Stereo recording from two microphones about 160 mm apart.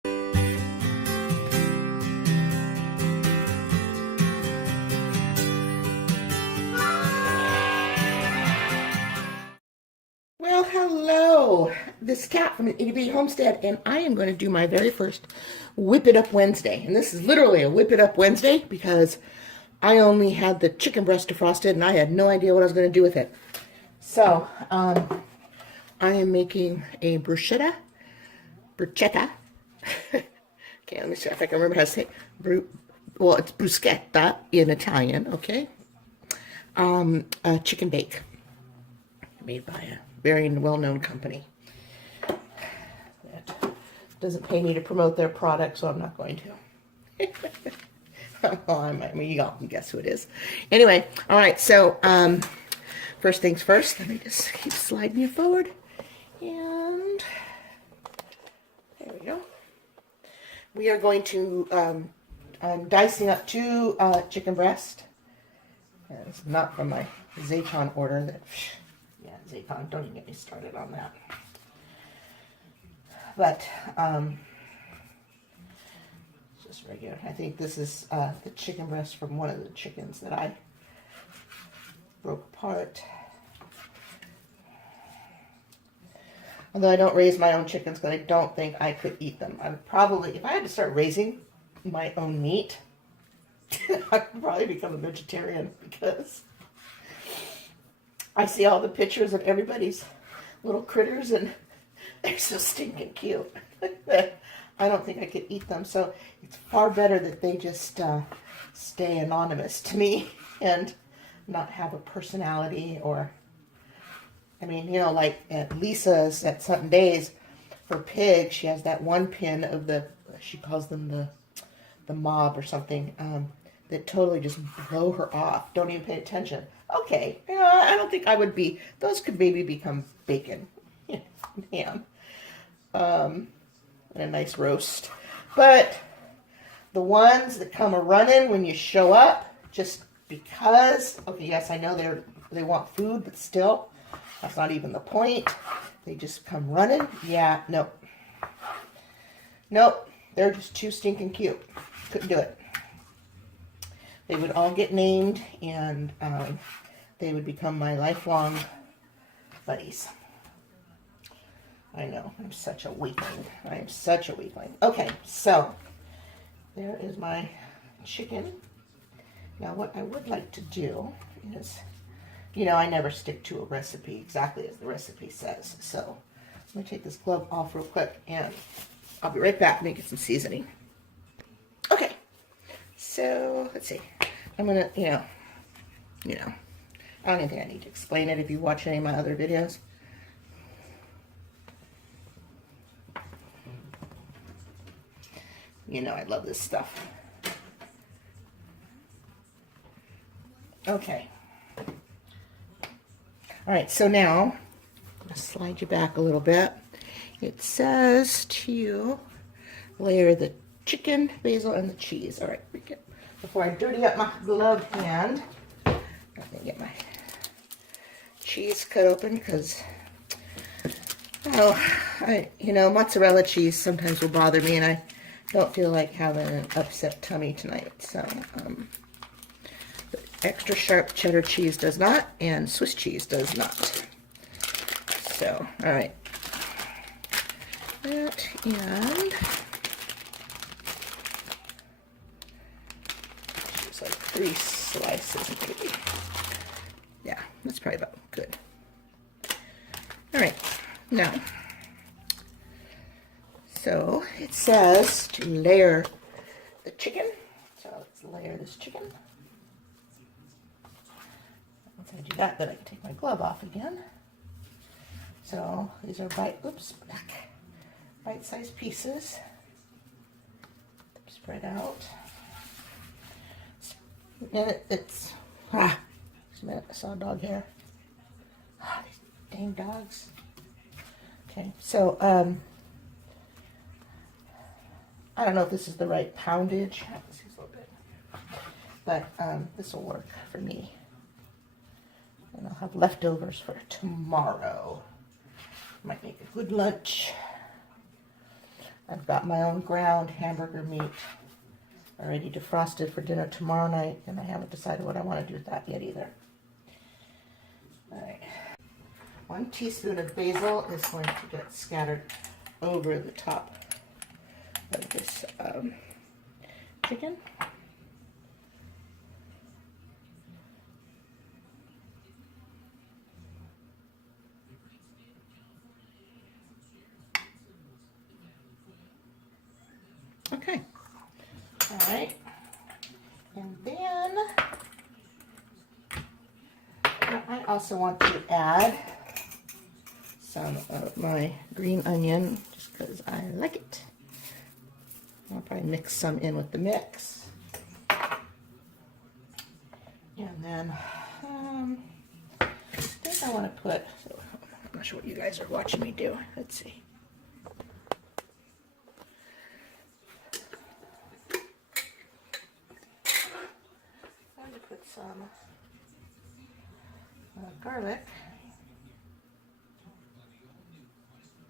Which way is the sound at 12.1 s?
70° left (ahead or behind).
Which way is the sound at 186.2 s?
70° left (ahead or behind).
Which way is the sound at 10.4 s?
50° left (ahead or behind).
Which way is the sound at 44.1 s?
30° left (ahead or behind).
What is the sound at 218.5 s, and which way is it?
Speech, 75° left (ahead or behind).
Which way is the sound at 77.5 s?
45° left (ahead or behind).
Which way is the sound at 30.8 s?
65° left (ahead or behind).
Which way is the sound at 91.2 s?
45° left (ahead or behind).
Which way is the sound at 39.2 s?
70° left (ahead or behind).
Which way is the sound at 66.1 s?
50° left (ahead or behind).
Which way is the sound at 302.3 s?
35° left (ahead or behind).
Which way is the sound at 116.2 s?
50° left (ahead or behind).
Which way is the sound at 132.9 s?
55° left (ahead or behind).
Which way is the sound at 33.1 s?
65° left (ahead or behind).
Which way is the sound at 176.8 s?
40° left (ahead or behind).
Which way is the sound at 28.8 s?
55° left (ahead or behind).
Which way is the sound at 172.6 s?
40° left (ahead or behind).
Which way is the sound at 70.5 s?
30° left (ahead or behind).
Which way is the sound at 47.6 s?
65° left (ahead or behind).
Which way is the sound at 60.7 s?
60° left (ahead or behind).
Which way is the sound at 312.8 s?
50° left (ahead or behind).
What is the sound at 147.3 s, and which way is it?
Speech, 45° left (ahead or behind).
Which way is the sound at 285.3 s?
25° left (ahead or behind).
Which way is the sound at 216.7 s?
70° left (ahead or behind).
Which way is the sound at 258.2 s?
20° left (ahead or behind).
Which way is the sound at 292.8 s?
30° left (ahead or behind).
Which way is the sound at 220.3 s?
70° left (ahead or behind).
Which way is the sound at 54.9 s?
60° left (ahead or behind).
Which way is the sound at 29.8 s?
55° left (ahead or behind).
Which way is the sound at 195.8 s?
55° left (ahead or behind).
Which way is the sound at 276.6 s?
30° left (ahead or behind).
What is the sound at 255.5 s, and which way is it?
Speech, 60° left (ahead or behind).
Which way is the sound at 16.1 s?
55° left (ahead or behind).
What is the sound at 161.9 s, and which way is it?
Speech, 40° left (ahead or behind).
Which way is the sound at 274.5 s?
35° left (ahead or behind).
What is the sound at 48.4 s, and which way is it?
Speech, 45° left (ahead or behind).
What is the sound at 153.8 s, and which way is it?
Speech, 45° left (ahead or behind).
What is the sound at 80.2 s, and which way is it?
Speech, 35° left (ahead or behind).